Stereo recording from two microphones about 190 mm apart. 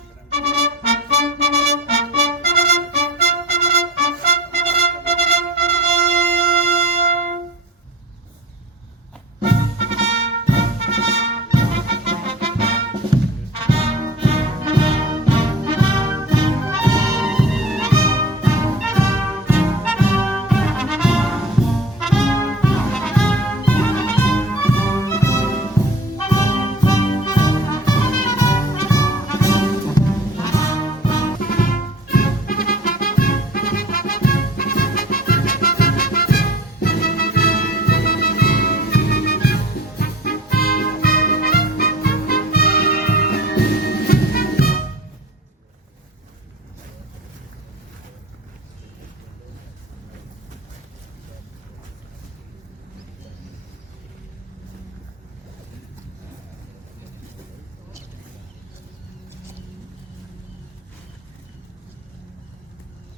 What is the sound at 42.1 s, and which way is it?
Music, 55° left (ahead or behind).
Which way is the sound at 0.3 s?
30° right (ahead or behind).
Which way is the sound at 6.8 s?
35° right (ahead or behind).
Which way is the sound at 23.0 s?
5° left (ahead or behind).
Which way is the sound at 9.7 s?
35° right (ahead or behind).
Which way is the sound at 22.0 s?
Centre (ahead or behind).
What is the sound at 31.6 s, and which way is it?
Music, 50° left (ahead or behind).